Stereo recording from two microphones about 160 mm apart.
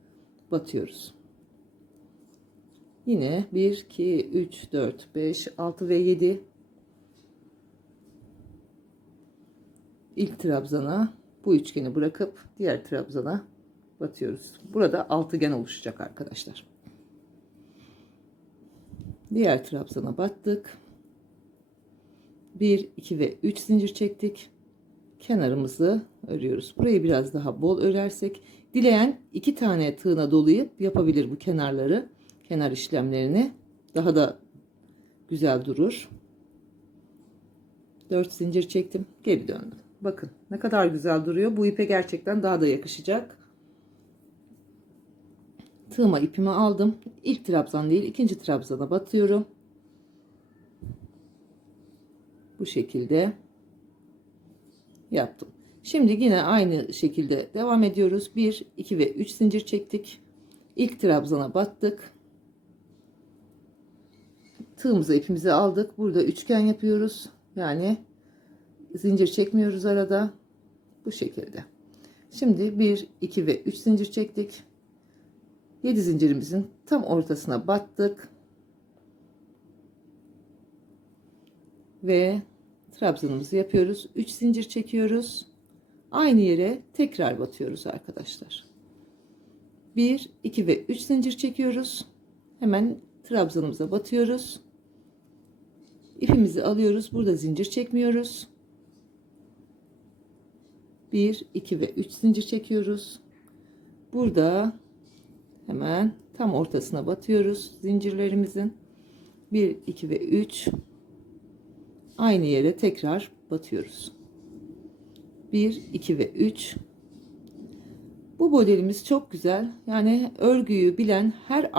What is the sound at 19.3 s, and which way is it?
Speech, 35° right (ahead or behind).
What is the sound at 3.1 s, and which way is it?
Speech, 30° right (ahead or behind).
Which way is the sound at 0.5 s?
35° right (ahead or behind).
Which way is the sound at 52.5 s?
40° right (ahead or behind).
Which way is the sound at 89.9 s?
40° right (ahead or behind).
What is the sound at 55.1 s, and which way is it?
A woman's voice, 35° right (ahead or behind).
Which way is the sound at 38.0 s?
40° right (ahead or behind).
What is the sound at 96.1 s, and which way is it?
Speech, 40° right (ahead or behind).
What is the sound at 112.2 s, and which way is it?
Speech, 35° right (ahead or behind).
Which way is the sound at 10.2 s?
30° right (ahead or behind).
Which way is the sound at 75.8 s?
20° right (ahead or behind).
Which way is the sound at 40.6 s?
15° right (ahead or behind).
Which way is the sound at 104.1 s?
40° right (ahead or behind).